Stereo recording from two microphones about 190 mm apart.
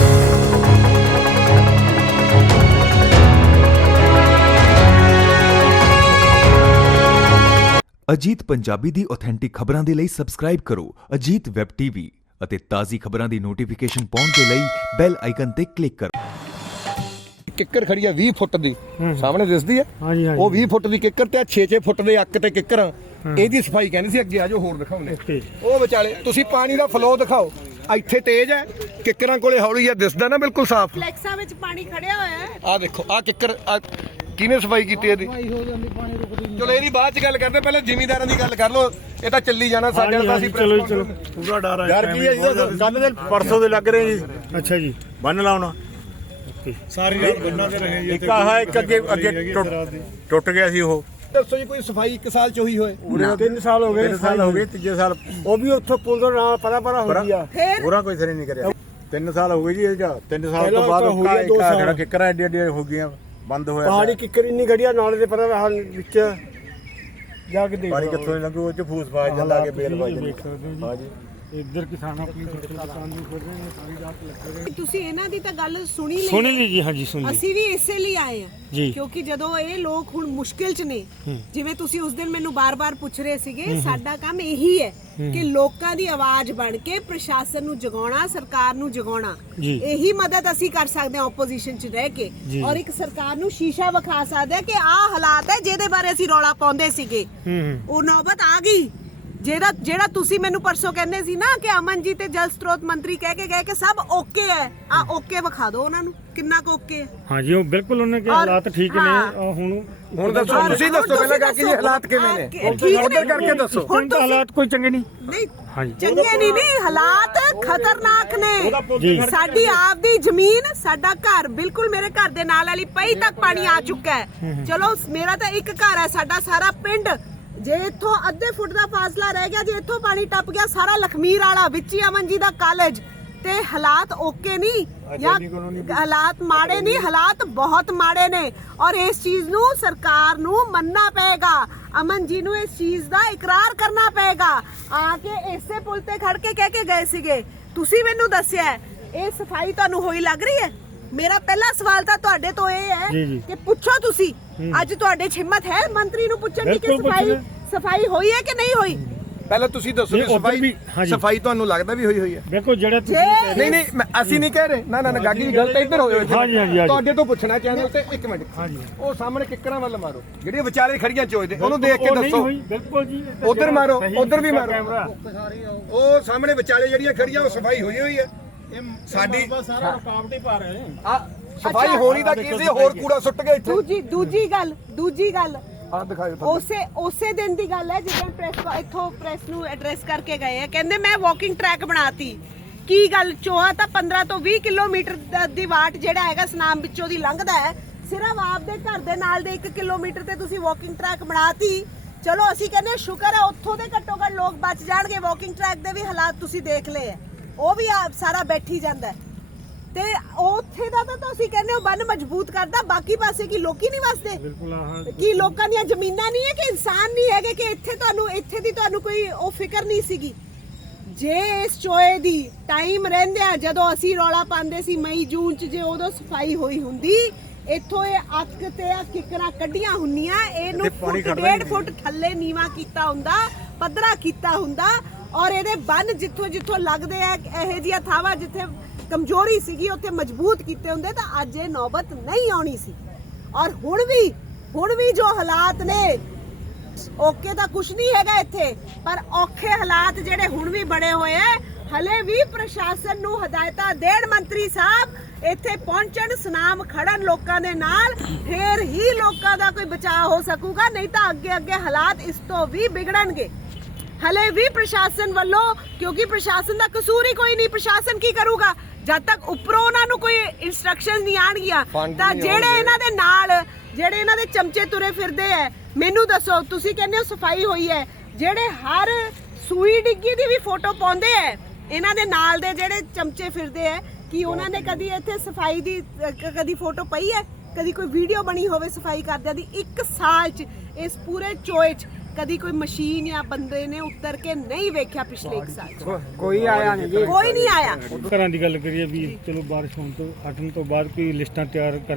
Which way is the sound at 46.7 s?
55° right (ahead or behind).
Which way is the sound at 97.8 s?
60° left (ahead or behind).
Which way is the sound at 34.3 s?
20° right (ahead or behind).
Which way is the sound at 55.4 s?
10° right (ahead or behind).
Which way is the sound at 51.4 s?
30° left (ahead or behind).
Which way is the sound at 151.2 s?
25° left (ahead or behind).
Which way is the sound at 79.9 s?
25° right (ahead or behind).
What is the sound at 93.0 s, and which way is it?
Speech, 30° right (ahead or behind).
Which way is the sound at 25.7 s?
35° right (ahead or behind).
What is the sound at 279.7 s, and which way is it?
Speech, 10° right (ahead or behind).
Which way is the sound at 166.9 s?
25° left (ahead or behind).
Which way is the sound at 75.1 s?
25° right (ahead or behind).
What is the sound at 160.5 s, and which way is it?
Speech, 50° right (ahead or behind).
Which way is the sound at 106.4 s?
70° left (ahead or behind).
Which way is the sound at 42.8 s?
30° left (ahead or behind).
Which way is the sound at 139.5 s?
20° right (ahead or behind).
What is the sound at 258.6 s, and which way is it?
Speech, centre (ahead or behind).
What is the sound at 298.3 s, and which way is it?
Speech, 50° right (ahead or behind).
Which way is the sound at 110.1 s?
10° left (ahead or behind).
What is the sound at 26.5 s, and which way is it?
Speech, 50° right (ahead or behind).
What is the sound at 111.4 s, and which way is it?
Speech, 30° right (ahead or behind).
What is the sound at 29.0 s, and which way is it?
Speech, 55° right (ahead or behind).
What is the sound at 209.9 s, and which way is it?
Speech, 10° right (ahead or behind).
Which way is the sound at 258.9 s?
15° right (ahead or behind).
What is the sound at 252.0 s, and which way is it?
Speech, 15° right (ahead or behind).